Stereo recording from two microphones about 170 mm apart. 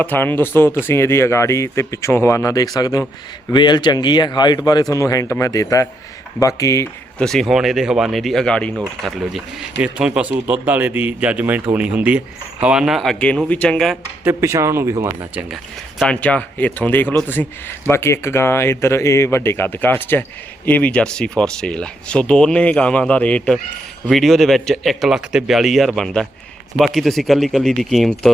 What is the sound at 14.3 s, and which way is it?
Speech, 15° right (ahead or behind).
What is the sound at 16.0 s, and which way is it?
A man's voice, 5° left (ahead or behind).